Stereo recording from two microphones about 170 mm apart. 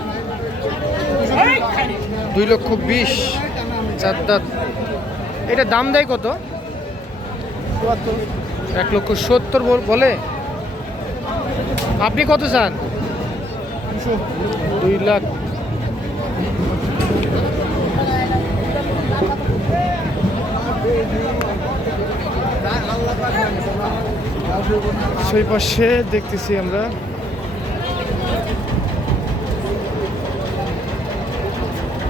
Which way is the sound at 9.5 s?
15° right (ahead or behind).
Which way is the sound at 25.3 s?
5° left (ahead or behind).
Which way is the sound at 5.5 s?
10° right (ahead or behind).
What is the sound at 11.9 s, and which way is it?
Speech, centre (ahead or behind).